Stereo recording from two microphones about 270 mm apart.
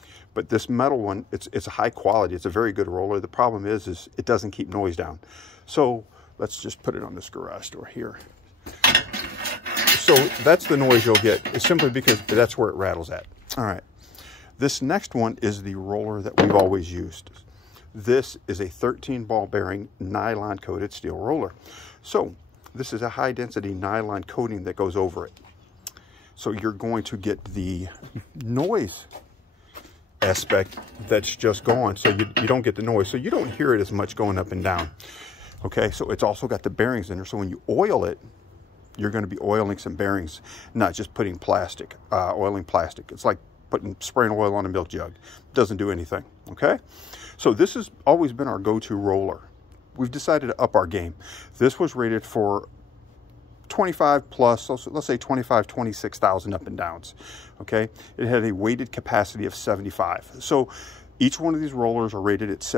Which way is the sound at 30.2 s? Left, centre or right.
Centre.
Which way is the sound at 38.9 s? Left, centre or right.
Centre.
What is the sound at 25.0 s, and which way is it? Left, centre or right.
Speech, centre.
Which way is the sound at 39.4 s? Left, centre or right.
Centre.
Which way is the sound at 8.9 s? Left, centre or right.
Right.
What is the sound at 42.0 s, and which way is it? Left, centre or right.
Speech, centre.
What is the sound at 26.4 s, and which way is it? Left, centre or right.
Speech, centre.